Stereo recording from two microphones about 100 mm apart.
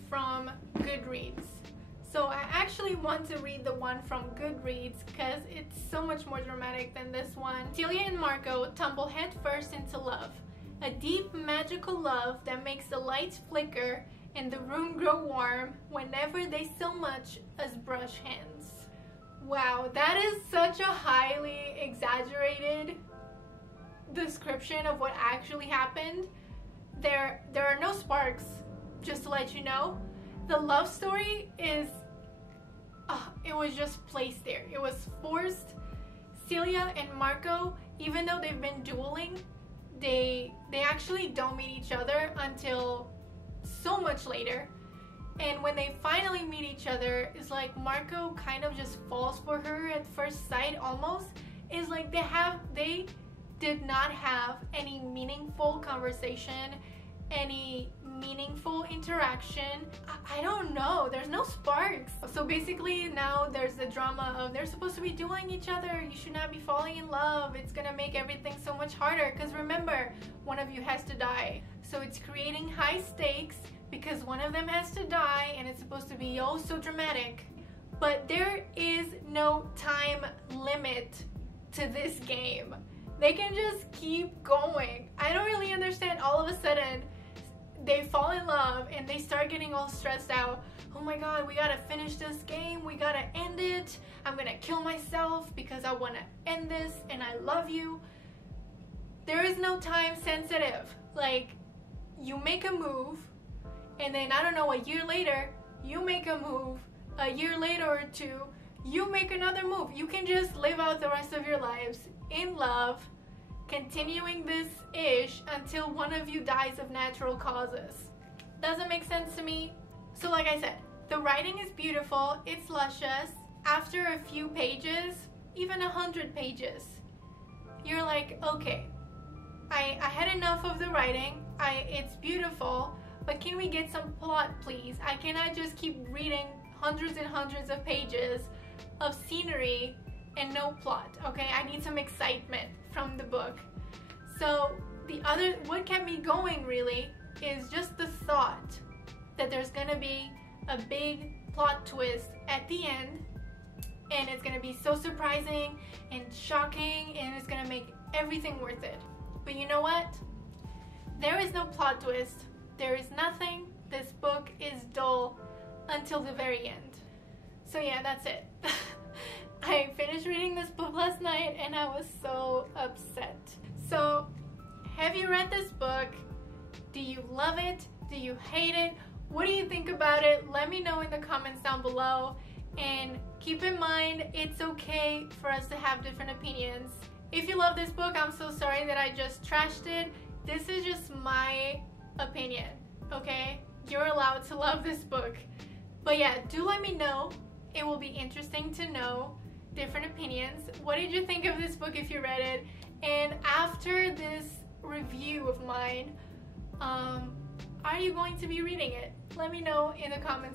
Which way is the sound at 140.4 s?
10° left (ahead or behind).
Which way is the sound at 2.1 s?
10° left (ahead or behind).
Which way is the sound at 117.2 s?
10° right (ahead or behind).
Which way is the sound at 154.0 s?
5° left (ahead or behind).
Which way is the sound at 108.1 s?
15° left (ahead or behind).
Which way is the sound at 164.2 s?
10° left (ahead or behind).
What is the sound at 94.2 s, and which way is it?
A woman's voice, 10° left (ahead or behind).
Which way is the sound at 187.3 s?
5° left (ahead or behind).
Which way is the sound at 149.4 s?
5° left (ahead or behind).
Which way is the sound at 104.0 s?
15° left (ahead or behind).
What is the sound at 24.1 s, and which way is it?
A woman's voice, 10° left (ahead or behind).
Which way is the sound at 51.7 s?
5° left (ahead or behind).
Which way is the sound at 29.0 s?
5° left (ahead or behind).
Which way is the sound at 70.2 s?
Centre (ahead or behind).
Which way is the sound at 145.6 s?
Centre (ahead or behind).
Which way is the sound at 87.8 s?
5° left (ahead or behind).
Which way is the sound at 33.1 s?
5° left (ahead or behind).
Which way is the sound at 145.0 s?
10° left (ahead or behind).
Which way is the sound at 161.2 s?
5° left (ahead or behind).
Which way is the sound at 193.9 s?
5° left (ahead or behind).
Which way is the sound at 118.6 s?
10° left (ahead or behind).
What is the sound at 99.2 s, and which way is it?
A woman's voice, 5° left (ahead or behind).